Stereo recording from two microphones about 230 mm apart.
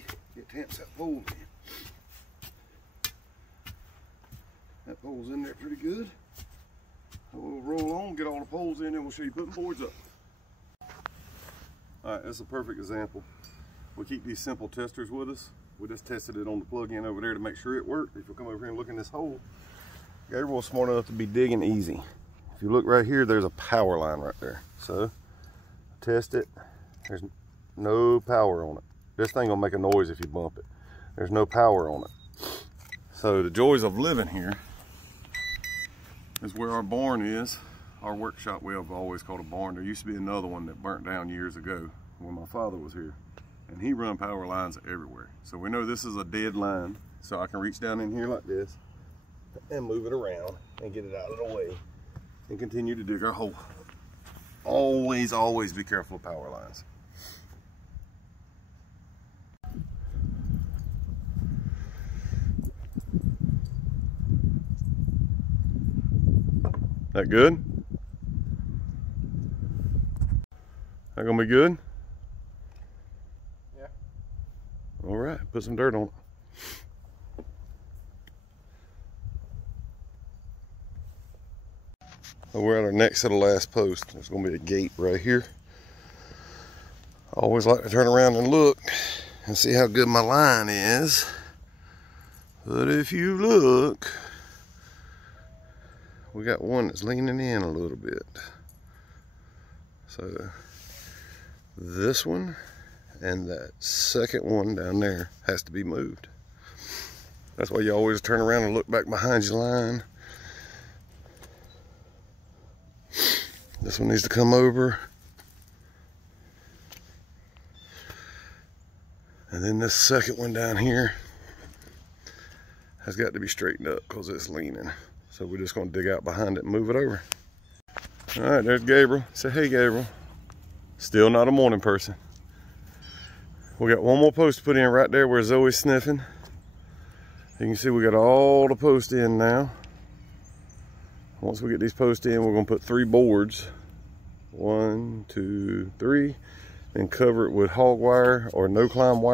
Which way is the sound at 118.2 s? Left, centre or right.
Centre.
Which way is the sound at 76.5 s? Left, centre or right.
Centre.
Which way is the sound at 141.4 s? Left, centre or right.
Centre.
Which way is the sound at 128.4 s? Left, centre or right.
Centre.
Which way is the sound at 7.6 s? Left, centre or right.
Centre.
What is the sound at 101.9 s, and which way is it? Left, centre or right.
Speech, centre.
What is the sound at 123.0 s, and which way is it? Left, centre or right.
Speech, centre.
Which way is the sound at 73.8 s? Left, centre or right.
Centre.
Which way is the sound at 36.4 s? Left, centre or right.
Centre.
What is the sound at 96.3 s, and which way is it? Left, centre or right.
Speech, centre.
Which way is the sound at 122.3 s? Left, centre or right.
Centre.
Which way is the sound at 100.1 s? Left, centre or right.
Centre.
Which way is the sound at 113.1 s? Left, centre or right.
Centre.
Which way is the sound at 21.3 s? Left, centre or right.
Centre.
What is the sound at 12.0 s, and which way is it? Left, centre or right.
Speech, centre.